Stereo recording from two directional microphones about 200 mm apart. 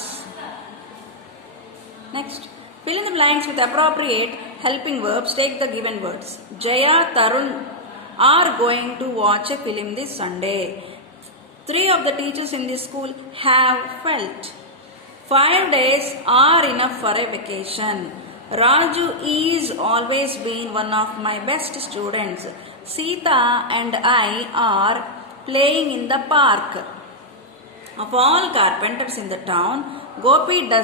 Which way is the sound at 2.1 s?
30° right (ahead or behind).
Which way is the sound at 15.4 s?
30° right (ahead or behind).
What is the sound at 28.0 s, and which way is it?
Speech, 30° right (ahead or behind).